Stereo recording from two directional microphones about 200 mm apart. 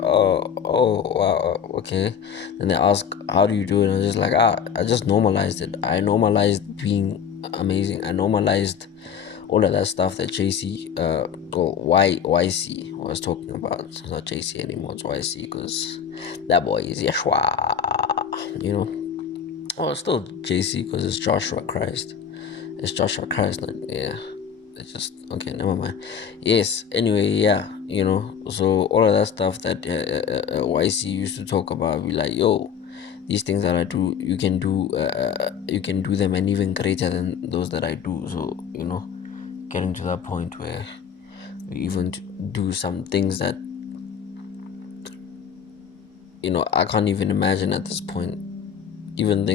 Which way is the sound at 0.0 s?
60° left (ahead or behind).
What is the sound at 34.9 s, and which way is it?
Speech, 65° left (ahead or behind).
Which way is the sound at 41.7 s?
45° left (ahead or behind).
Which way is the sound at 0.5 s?
60° left (ahead or behind).